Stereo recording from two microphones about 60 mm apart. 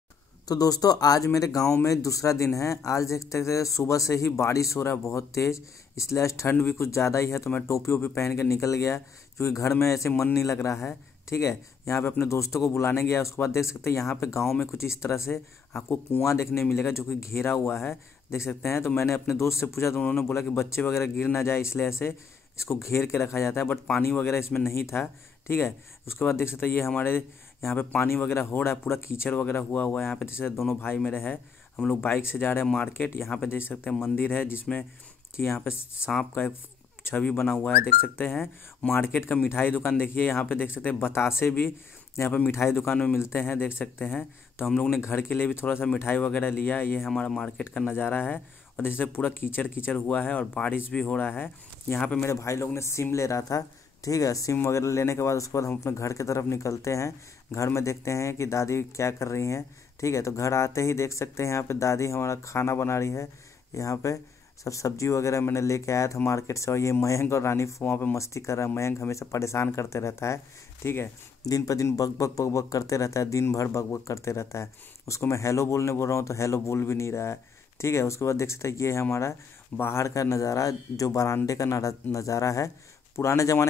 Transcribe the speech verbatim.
तो दोस्तों आज मेरे गांव में दूसरा दिन है। आज देखते हैं सुबह से ही बारिश हो रहा है बहुत तेज़, इसलिए आज ठंड भी कुछ ज़्यादा ही है। तो मैं टोपी वोपी पहन के निकल गया क्योंकि घर में ऐसे मन नहीं लग रहा है। ठीक है, यहाँ पे अपने दोस्तों को बुलाने गया। उसके बाद देख सकते हैं यहाँ पे गांव में कुछ इस तरह से आपको कुआं देखने मिलेगा जो कि घेरा हुआ है, देख सकते हैं। तो मैंने अपने दोस्त से पूछा तो उन्होंने बोला कि बच्चे वगैरह गिर ना जाए इसलिए ऐसे इसको घेर के रखा जाता है, बट पानी वगैरह इसमें नहीं था। ठीक है, उसके बाद देख सकते हैं ये हमारे यहाँ पे पानी वगैरह हो रहा है, पूरा कीचड़ वगैरह हुआ हुआ है। यहाँ पे देख सकते दोनों भाई मेरे हैं, हम लोग बाइक से जा रहे हैं मार्केट। यहाँ पे देख सकते हैं मंदिर है जिसमें कि यहाँ पे सांप का एक छवि बना हुआ है, देख सकते हैं। मार्केट का मिठाई दुकान देखिए, यहाँ पे देख सकते हैं बतासे भी यहाँ पे मिठाई दुकान में मिलते हैं, देख सकते हैं। तो हम लोग ने घर के लिए भी थोड़ा सा मिठाई वगैरह लिया। ये हमारा मार्केट का नज़ारा है और जैसे पूरा कीचड़ कीचड़ हुआ है और बारिश भी हो रहा है। यहाँ पे मेरे भाई लोग ने सिम ले रहा था, ठीक है। सिम वगैरह लेने के बाद उसके बाद हम अपने घर की तरफ निकलते हैं। घर में देखते हैं कि दादी क्या कर रही हैं, ठीक है। तो घर आते ही देख सकते हैं यहाँ पे दादी हमारा खाना बना रही है। यहाँ पे सब सब्जी वगैरह मैंने लेके आया था मार्केट से। और ये मयंक और रानी वहाँ पे मस्ती कर रहा है। मयंक हमेशा परेशान करते रहता है, ठीक है। दिन पर दिन बक बक बक बक करते रहता है, दिन भर बक बक करते रहता है। उसको मैं हेलो बोलने बोल रहा हूँ तो हेलो बोल भी नहीं रहा है, ठीक है। उसके बाद देख सकते हैं ये है हमारा बाहर का नज़ारा, जो बरामदे का नज़ारा है। पुराने ज़माने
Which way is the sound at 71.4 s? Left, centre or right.
Left.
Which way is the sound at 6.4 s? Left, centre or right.
Left.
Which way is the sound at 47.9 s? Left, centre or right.
Left.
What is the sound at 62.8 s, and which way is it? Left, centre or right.
Speech, left.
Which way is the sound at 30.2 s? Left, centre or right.
Left.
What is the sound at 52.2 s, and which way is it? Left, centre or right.
Speech, left.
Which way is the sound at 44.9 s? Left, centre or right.
Left.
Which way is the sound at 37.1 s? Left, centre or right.
Left.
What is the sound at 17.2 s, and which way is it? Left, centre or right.
Speech, left.